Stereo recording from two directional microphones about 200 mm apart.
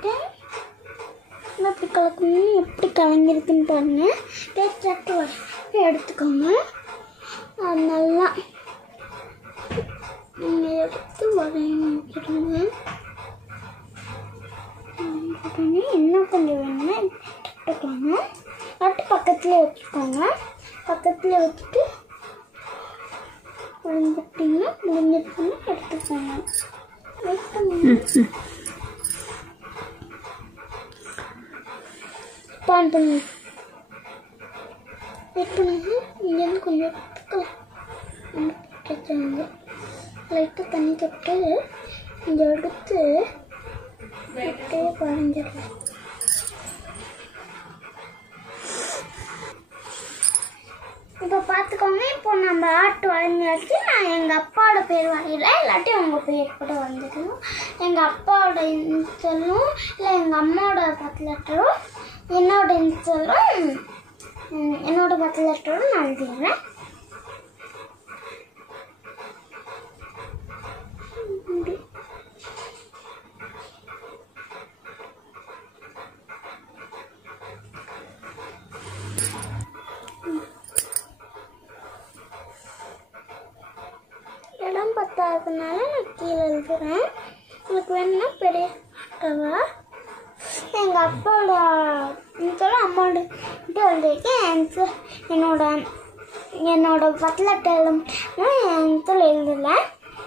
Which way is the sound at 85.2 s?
5° left (ahead or behind).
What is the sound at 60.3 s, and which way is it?
A woman's voice, 20° left (ahead or behind).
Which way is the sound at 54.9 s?
20° left (ahead or behind).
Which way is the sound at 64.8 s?
20° left (ahead or behind).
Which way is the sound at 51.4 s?
15° left (ahead or behind).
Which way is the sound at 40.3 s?
20° left (ahead or behind).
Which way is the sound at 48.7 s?
10° left (ahead or behind).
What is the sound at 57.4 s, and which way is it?
A child's voice, 20° left (ahead or behind).